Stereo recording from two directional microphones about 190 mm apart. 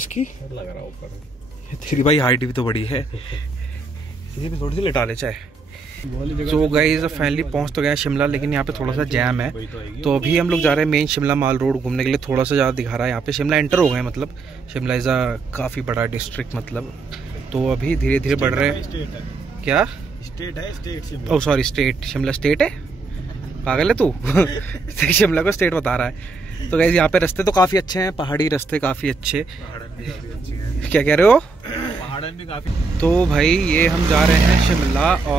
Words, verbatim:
इसकी लग रहा ऊपर। तेरी भाई हाइट भी तो बड़ी है, इसी पे थोड़ी सी लिटा ले चाहे। सो गाइस फाइनली पहुंच तो गया शिमला, लेकिन यहाँ पे थोड़ा सा जैम है, तो अभी हम लोग जा रहे हैं मेन शिमला माल रोड घूमने के लिए। थोड़ा सा ज़्यादा दिखा रहा है यहाँ पे, शिमला एंटर हो गए, मतलब शिमला इज़ अ काफ़ी बड़ा डिस्ट्रिक्ट मतलब, तो अभी धीरे धीरे बढ़ रहे हैं। क्या स्टेट है? State oh sorry state, Shimla state है, पागल है तू शिमला को स्टेट बता रहा है। तो गाइस यहाँ पे रास्ते तो काफ़ी अच्छे हैं, पहाड़ी रास्ते काफ़ी अच्छे। क्या कह रहे हो? पहाड़न भी काफ़ी। तो भाई ये हम जा रहे हैं शिमला और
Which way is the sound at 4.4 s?
30° left (ahead or behind).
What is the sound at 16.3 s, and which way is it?
A man's voice, 10° left (ahead or behind).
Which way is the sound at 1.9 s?
35° left (ahead or behind).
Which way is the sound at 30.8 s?
5° left (ahead or behind).